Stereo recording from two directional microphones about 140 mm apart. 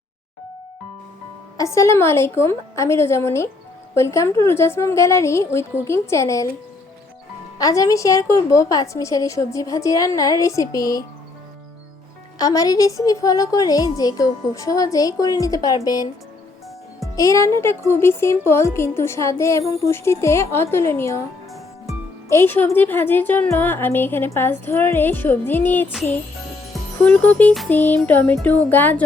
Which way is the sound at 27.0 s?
10° left (ahead or behind).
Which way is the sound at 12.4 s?
25° left (ahead or behind).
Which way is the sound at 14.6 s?
25° left (ahead or behind).